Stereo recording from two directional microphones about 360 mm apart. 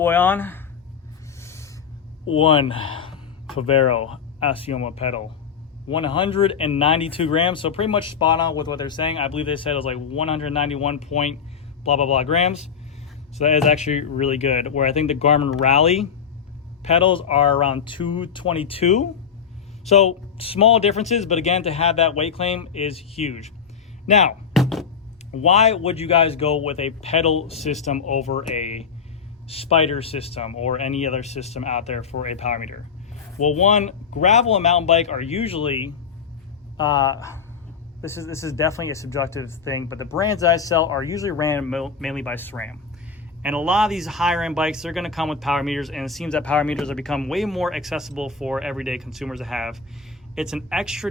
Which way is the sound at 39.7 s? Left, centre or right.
Centre.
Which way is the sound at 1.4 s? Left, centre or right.
Centre.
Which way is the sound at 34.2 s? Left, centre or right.
Centre.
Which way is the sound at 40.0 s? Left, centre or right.
Centre.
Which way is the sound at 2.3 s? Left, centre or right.
Centre.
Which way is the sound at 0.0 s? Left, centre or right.
Centre.